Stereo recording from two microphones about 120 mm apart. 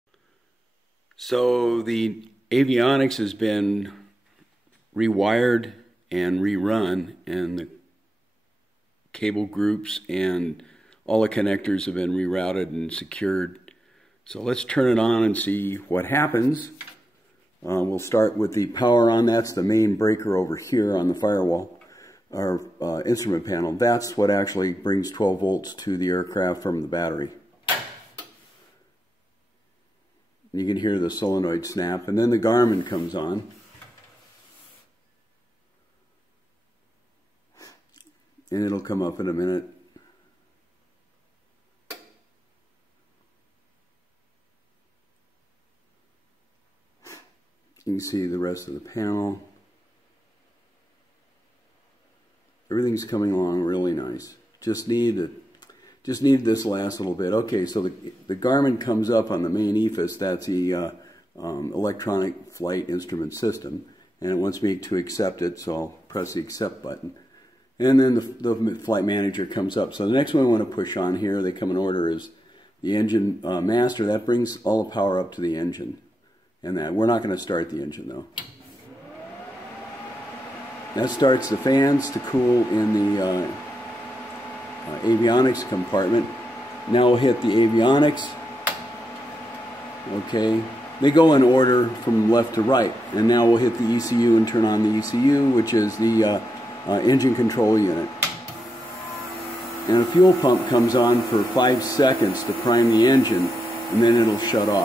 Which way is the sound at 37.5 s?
30° left (ahead or behind).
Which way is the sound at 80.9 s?
35° left (ahead or behind).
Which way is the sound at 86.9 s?
45° left (ahead or behind).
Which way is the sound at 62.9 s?
30° left (ahead or behind).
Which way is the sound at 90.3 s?
40° left (ahead or behind).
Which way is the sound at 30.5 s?
40° left (ahead or behind).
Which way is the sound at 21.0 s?
35° left (ahead or behind).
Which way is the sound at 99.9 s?
35° left (ahead or behind).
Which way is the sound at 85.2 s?
35° left (ahead or behind).